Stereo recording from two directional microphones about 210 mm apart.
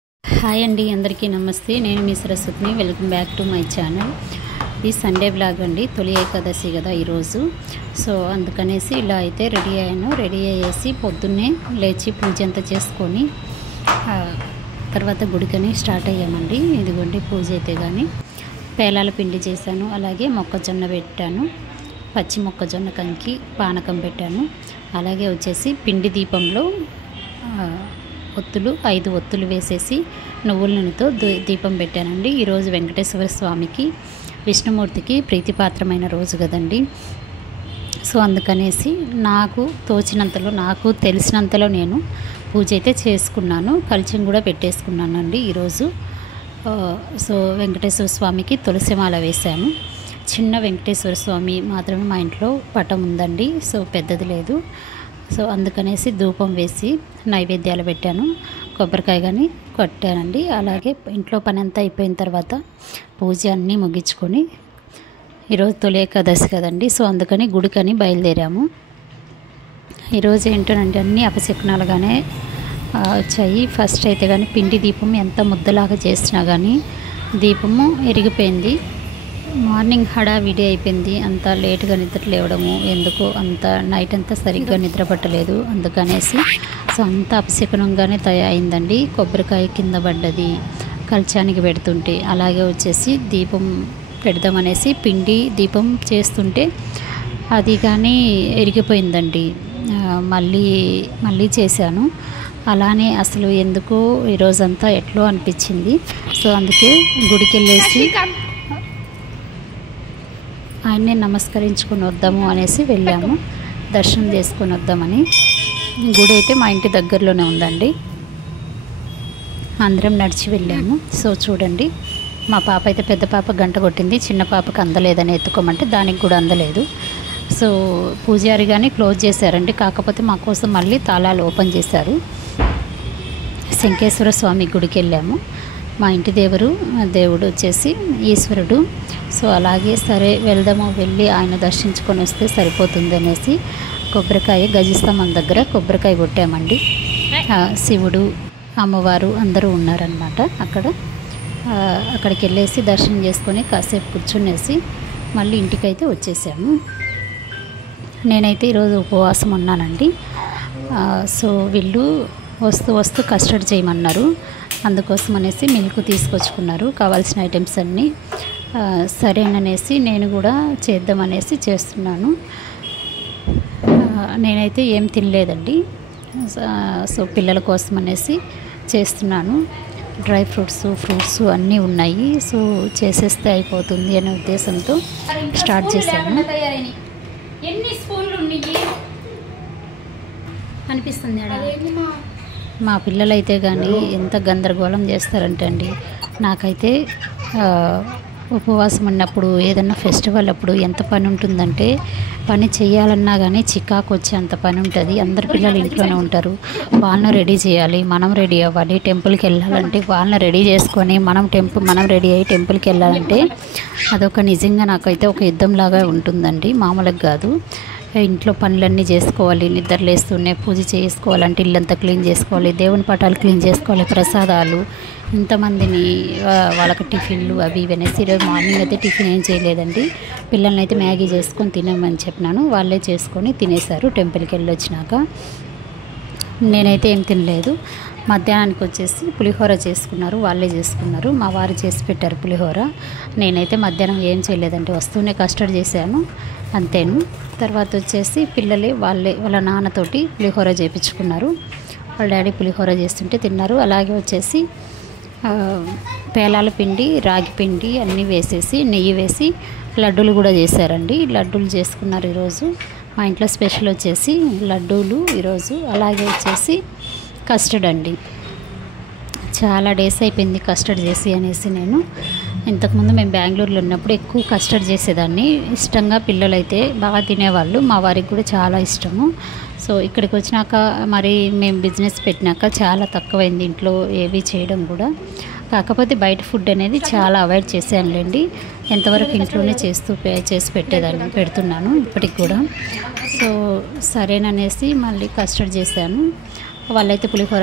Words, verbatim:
Hi అండి, అందరికీ నమస్తే. నేను మీ సరస్వతిని. Welcome back to my channel. ఇది సండే బ్లాగ్ అండి. తొలి ఏకాదశి కదా ఈరోజు. సో అందుకనేసి ఇలా అయితే రెడీ అయ్యాను. రెడీ అయ్యేసి పొద్దున్నే లేచి పూజ అంతా చేసుకొని తర్వాత గుడికని స్టార్ట్ అయ్యామండి. ఇదిగోండి పూజ అయితే కానీ పేలాల పిండి చేశాను, అలాగే మొక్కజొన్న పెట్టాను, పచ్చి మొక్కజొన్న కంకి పానకం పెట్టాను. అలాగే వచ్చేసి పిండి దీపంలో ఒత్తులు ఐదు ఒత్తులు వేసేసి నువ్వుల నూనెతో దీపం పెట్టానండి. ఈరోజు వెంకటేశ్వర స్వామికి విష్ణుమూర్తికి ప్రీతిపాత్రమైన రోజు కదండి. సో అందుకనేసి నాకు తోచినంతలో నాకు తెలిసినంతలో నేను పూజ అయితే చేసుకున్నాను. కల్చం కూడా పెట్టేసుకున్నానండి ఈరోజు. సో వెంకటేశ్వర స్వామికి తులసిమాల వేశాను. చిన్న వెంకటేశ్వర స్వామి మాత్రమే మా ఇంట్లో పటం ఉందండి, సో పెద్దది లేదు. సో అందుకనేసి ధూపం వేసి నైవేద్యాలు పెట్టాను, కొబ్బరికాయ కానీ కొట్టానండి. అలాగే ఇంట్లో పని అంతా అయిపోయిన తర్వాత పూజ అన్నీ ముగించుకొని ఈరోజు తొలి ఏకాదశి కదండి, సో అందుకని గుడికని బయలుదేరాము. ఈరోజు ఏంటోనండి అన్నీ అపశకునాలుగానే వచ్చాయి. ఫస్ట్ అయితే కానీ పిండి దీపం ఎంత ముద్దలాగా చేసినా కానీ దీపము ఎరిగిపోయింది. మార్నింగ్ హడావిడి అయిపోయింది, అంత లేట్గా నిద్ర లేవడము ఎందుకో, అంత నైట్ అంతా సరిగ్గా నిద్ర పట్టలేదు. అందుకనేసి సో అంత అపశకునంగానే తయారైందండి. కొబ్బరికాయ కింద పడ్డది కల్చానికి పెడుతుంటే, అలాగే వచ్చేసి దీపం పెడదామనేసి పిండి దీపం చేస్తుంటే అది కానీ ఎరిగిపోయిందండి. మళ్ళీ మళ్ళీ చేశాను. అలానే అసలు ఎందుకో ఈరోజంతా ఎట్లో అనిపించింది. సో అందుకే గుడికి వెళ్ళేసి ఆయన్ని నమస్కరించుకొని వద్దాము అనేసి వెళ్ళాము, దర్శనం చేసుకొని వద్దామని. గుడి అయితే మా ఇంటి దగ్గరలోనే ఉందండి, అందరం నడిచి వెళ్ళాము. సో చూడండి, మా పాప అయితే పెద్ద పాప గంట కొట్టింది, చిన్న పాపకు అందలేదని ఎత్తుకోమంటే దానికి కూడా అందలేదు. సో పూజారి కానీ క్లోజ్ చేశారండి, కాకపోతే మా కోసం మళ్ళీ తాళాలు ఓపెన్ చేశారు. శంకేశ్వర స్వామి గుడికి వెళ్ళాము. మా ఇంటి దేవుడు దేవుడు వచ్చేసి ఈశ్వరుడు. సో అలాగే సరే వెళ్దాము, వెళ్ళి ఆయన దర్శించుకొని వస్తే సరిపోతుంది అనేసి కొబ్బరికాయ గజస్తంభం దగ్గర కొబ్బరికాయ కొట్టామండి. శివుడు అమ్మవారు అందరూ ఉన్నారనమాట అక్కడ. అక్కడికి వెళ్ళేసి దర్శనం చేసుకొని కాసేపు కూర్చునేసి మళ్ళీ ఇంటికైతే వచ్చేసాము. నేనైతే ఈరోజు ఉపవాసం ఉన్నానండి. సో వీళ్ళు వస్తూ వస్తూ కస్టర్డ్ చేయమన్నారు, అందుకోసం అనేసి మిల్క్ తీసుకొచ్చుకున్నారు, కావాల్సిన ఐటమ్స్ అన్నీ. సరేననేసి నేను కూడా చేద్దామనేసి చేస్తున్నాను. నేనైతే ఏం తినలేదండి, సో పిల్లల కోసం అనేసి చేస్తున్నాను. డ్రై ఫ్రూట్స్ ఫ్రూట్స్ అన్నీ ఉన్నాయి, సో చేసేస్తే అయిపోతుంది అనే ఉద్దేశంతో స్టార్ట్ చేశాను. ఎన్ని స్పూన్లు ఉన్నాయి అనిపిస్తుంది. మా పిల్లలైతే కానీ ఎంత గందరగోళం చేస్తారంటే అండి, నాకైతే ఉపవాసం ఉన్నప్పుడు ఏదన్నా ఫెస్టివల్ అప్పుడు ఎంత పని ఉంటుందంటే, పని చేయాలన్నా కానీ చికాకు వచ్చే అంత పని ఉంటుంది. అందరు పిల్లలు ఇంట్లోనే ఉంటారు, వాళ్ళని రెడీ చేయాలి, మనం రెడీ అవ్వాలి. టెంపుల్కి వెళ్ళాలంటే వాళ్ళని రెడీ చేసుకొని మనం టెంపుల్ మనం రెడీ అయ్యి టెంపుల్కి వెళ్ళాలంటే అదొక నిజంగా నాకైతే ఒక యుద్ధంలాగా ఉంటుందండి, మామూలుగా కాదు. ఇంట్లో పనులన్నీ చేసుకోవాలి, నిద్ర లేస్తూనే పూజ చేసుకోవాలంటే ఇల్లంతా క్లీన్ చేసుకోవాలి, దేవుని పటాలు క్లీన్ చేసుకోవాలి, ప్రసాదాలు, ఇంతమందిని వాళ్ళకి టిఫిన్లు అవి ఇవి అనేసి. ఈరోజు మార్నింగ్ అయితే టిఫిన్ ఏం చేయలేదండి, పిల్లల్ని అయితే మ్యాగీ చేసుకొని తినమని చెప్పినాను, వాళ్ళే చేసుకొని తినేశారు టెంపుల్కి వెళ్ళి వచ్చినాక. నేనైతే ఏం తినలేదు. మధ్యాహ్నానికి వచ్చేసి పులిహోర చేసుకున్నారు, వాళ్ళే చేసుకున్నారు, మా వారు చేసి పెట్టారు పులిహోర. నేనైతే మధ్యాహ్నం ఏం చేయలేదండి, వస్తూనే కస్టర్డ్ చేశాను అంతేను. తర్వాత వచ్చేసి పిల్లలే వాళ్ళే వాళ్ళ నాన్నతోటి పులిహోర చేయించుకున్నారు, వాళ్ళ డాడీ పులిహోర చేస్తుంటే తిన్నారు. అలాగే వచ్చేసి పేలాల పిండి రాగి పిండి అన్నీ వేసేసి నెయ్యి వేసి లడ్డూలు కూడా చేశారండి. లడ్డూలు చేసుకున్నారు ఈరోజు. మా ఇంట్లో స్పెషల్ వచ్చేసి లడ్డూలు ఈరోజు. అలాగే వచ్చేసి కస్టర్డ్ అండి. చాలా డేస్ అయిపోయింది కస్టర్డ్ చేసి అనేసి. నేను ఇంతకుముందు మేము బెంగళూరులో ఉన్నప్పుడు ఎక్కువ కస్టర్డ్ చేసేదాన్ని, ఇష్టంగా పిల్లలైతే బాగా తినేవాళ్ళు, మా వారికి కూడా చాలా ఇష్టము. సో ఇక్కడికి వచ్చినాక మరి మేము బిజినెస్ పెట్టినాక చాలా తక్కువైంది ఇంట్లో ఏవి చేయడం కూడా. కాకపోతే బయట ఫుడ్ అనేది చాలా అవాయిడ్ చేశానులేండి, ఎంతవరకు ఇంట్లోనే చేస్తూ చేసి పెట్టేదాన్ని పెడుతున్నాను ఇప్పటికి కూడా. సో సరేననేసి మళ్ళీ కస్టర్డ్ చేశాను. వాళ్ళైతే పులిహోర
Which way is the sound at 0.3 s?
40° right (ahead or behind).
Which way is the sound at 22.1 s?
30° right (ahead or behind).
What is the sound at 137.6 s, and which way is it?
A woman's voice, 40° right (ahead or behind).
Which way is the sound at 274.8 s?
40° right (ahead or behind).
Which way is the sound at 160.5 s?
40° right (ahead or behind).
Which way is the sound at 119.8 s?
45° right (ahead or behind).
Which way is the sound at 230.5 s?
45° right (ahead or behind).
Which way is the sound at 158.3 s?
40° right (ahead or behind).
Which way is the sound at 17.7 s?
35° right (ahead or behind).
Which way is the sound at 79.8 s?
40° right (ahead or behind).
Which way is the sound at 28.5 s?
35° right (ahead or behind).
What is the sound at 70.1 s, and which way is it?
A woman's voice, 40° right (ahead or behind).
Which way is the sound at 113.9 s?
40° right (ahead or behind).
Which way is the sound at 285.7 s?
40° right (ahead or behind).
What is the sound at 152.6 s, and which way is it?
A woman's voice, 40° right (ahead or behind).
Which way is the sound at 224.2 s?
50° right (ahead or behind).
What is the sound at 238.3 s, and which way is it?
A woman's voice, 45° right (ahead or behind).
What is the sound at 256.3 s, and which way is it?
A woman's voice, 45° right (ahead or behind).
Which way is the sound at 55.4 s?
35° right (ahead or behind).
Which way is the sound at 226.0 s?
40° right (ahead or behind).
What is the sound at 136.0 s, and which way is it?
Speech, 40° right (ahead or behind).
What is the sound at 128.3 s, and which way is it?
Speech, 40° right (ahead or behind).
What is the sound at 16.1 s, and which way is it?
A woman's voice, 40° right (ahead or behind).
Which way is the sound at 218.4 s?
45° right (ahead or behind).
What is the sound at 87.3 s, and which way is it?
A woman's voice, 40° right (ahead or behind).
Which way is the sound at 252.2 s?
40° right (ahead or behind).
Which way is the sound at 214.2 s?
45° right (ahead or behind).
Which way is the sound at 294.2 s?
40° right (ahead or behind).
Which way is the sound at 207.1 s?
45° right (ahead or behind).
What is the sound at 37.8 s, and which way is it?
A woman's voice, 40° right (ahead or behind).